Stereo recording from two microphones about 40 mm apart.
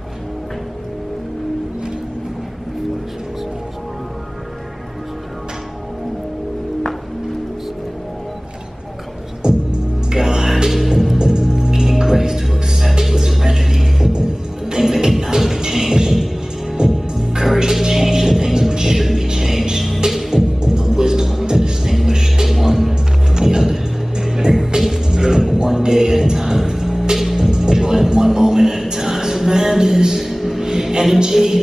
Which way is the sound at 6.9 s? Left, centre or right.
Centre.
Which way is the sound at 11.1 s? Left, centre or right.
Centre.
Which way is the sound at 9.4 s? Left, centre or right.
Right.